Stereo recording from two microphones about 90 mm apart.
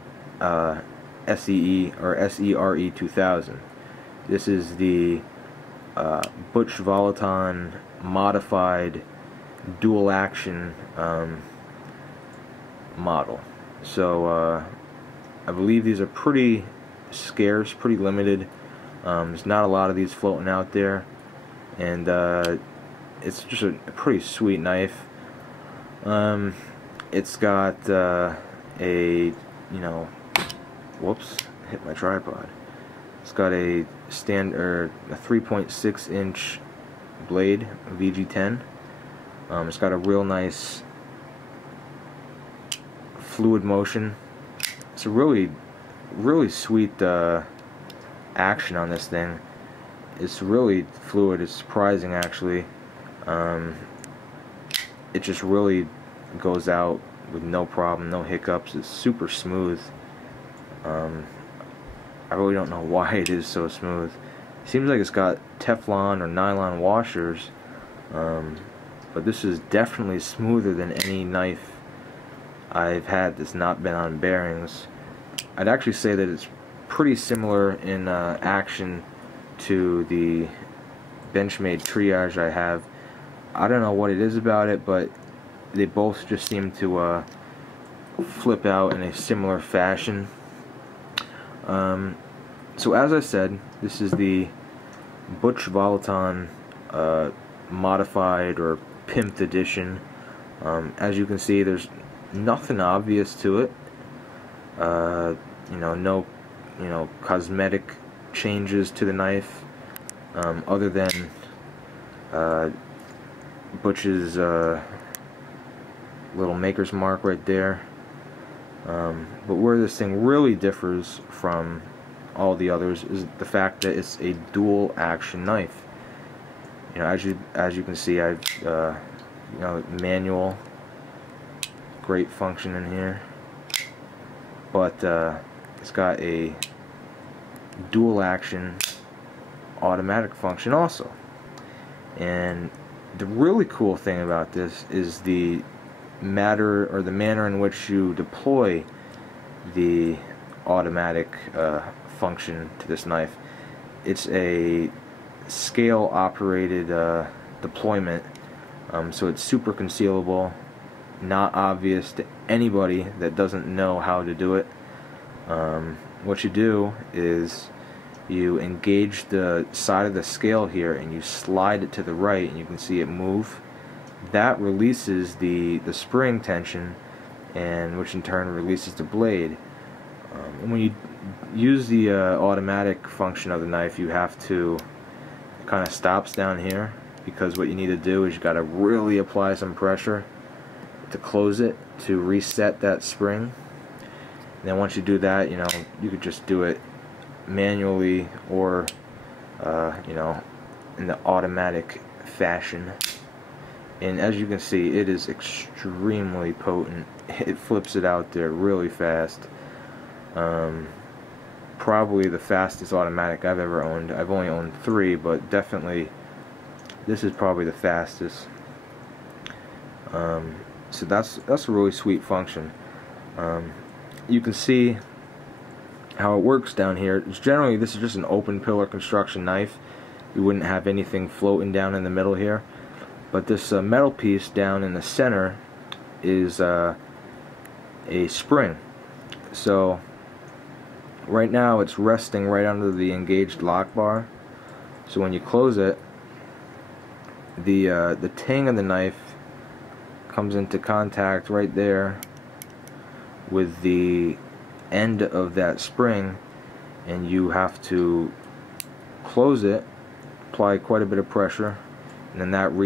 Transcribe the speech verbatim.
uh, S E E or S E R E two thousand. This is the uh, Butch Volaton modified dual action um, model. So uh, I believe these are pretty scarce, pretty limited. Um, there's not a lot of these floating out there, and uh, it's just a, a pretty sweet knife. Um, it's got uh, a, you know, whoops, hit my tripod. It's got a stand or a three point six inch blade, V G ten. Um, it's got a real nice fluid motion. It's a really, really sweet uh, action on this thing. It's really fluid. It's surprising, actually. Um, it just really goes out with no problem, no hiccups. It's super smooth. Um, I really don't know why it is so smooth. It seems like it's got Teflon or nylon washers, um, but this is definitely smoother than any knife I've had that's not been on bearings. I'd actually say that it's pretty similar in uh, action to the Benchmade Triage I have. I don't know what it is about it, but they both just seem to uh, flip out in a similar fashion. Um, so as I said, this is the Butch Volaton uh, modified or pimped edition. Um, as you can see, there's nothing obvious to it. Uh, you know, no, you know, cosmetic changes to the knife, um, other than uh, Butch's uh, little maker's mark right there. Um, but where this thing really differs from all the others is the fact that it's a dual action knife. You know, as you as you can see, I've uh, you know, manual, great function in here, but uh, it's got a dual action automatic function also. And the really cool thing about this is the matter or the manner in which you deploy the automatic uh, function to this knife. It's a scale operated uh, deployment, um, so it's super concealable, not obvious to anybody that doesn't know how to do it. Um, what you do is you engage the side of the scale here and you slide it to the right, and you can see it move. That releases the the spring tension, and which in turn releases the blade. Um, and when you use the uh, automatic function of the knife, you have to, it kind of stops down here, because what you need to do is you got to really apply some pressure to close it to reset that spring. And then once you do that, you know, you could just do it manually or uh, you know, in the automatic fashion. And as you can see, it is extremely potent. It flips it out there really fast. Um, probably the fastest automatic I've ever owned. I've only owned three, but definitely this is probably the fastest. Um, so that's that's a really sweet function. Um, you can see how it works down here. It's generally, this is just an open pillar construction knife. You wouldn't have anything floating down in the middle here. But this uh, metal piece down in the center is uh, a spring. So right now it's resting right under the engaged lock bar. So when you close it, the uh, the tang of the knife comes into contact right there with the end of that spring, and you have to close it, apply quite a bit of pressure, and then that re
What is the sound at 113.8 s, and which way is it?
Speech, 15° right (ahead or behind).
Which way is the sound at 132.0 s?
15° right (ahead or behind).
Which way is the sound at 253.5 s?
15° right (ahead or behind).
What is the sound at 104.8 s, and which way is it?
Speech, 10° right (ahead or behind).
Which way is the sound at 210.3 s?
15° right (ahead or behind).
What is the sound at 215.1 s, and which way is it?
Speech, 15° right (ahead or behind).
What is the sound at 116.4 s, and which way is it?
Speech, 15° right (ahead or behind).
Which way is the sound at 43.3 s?
15° right (ahead or behind).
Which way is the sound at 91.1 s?
10° right (ahead or behind).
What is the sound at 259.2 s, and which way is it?
Speech, 15° right (ahead or behind).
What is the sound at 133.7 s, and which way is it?
Camera, 10° right (ahead or behind).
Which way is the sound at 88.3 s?
15° right (ahead or behind).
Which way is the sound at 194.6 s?
10° right (ahead or behind).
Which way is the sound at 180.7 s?
15° right (ahead or behind).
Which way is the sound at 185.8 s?
10° right (ahead or behind).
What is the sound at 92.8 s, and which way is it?
Speech, 10° right (ahead or behind).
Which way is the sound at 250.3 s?
15° right (ahead or behind).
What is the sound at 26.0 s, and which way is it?
Speech, 15° right (ahead or behind).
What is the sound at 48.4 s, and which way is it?
Speech, 15° right (ahead or behind).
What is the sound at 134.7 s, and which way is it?
Speech, 15° right (ahead or behind).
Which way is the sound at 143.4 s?
10° right (ahead or behind).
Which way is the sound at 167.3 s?
10° right (ahead or behind).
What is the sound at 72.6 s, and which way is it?
Speech, 15° right (ahead or behind).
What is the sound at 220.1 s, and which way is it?
Speech, 10° right (ahead or behind).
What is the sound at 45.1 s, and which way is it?
Speech, 15° right (ahead or behind).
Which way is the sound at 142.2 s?
15° right (ahead or behind).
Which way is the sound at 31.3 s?
10° right (ahead or behind).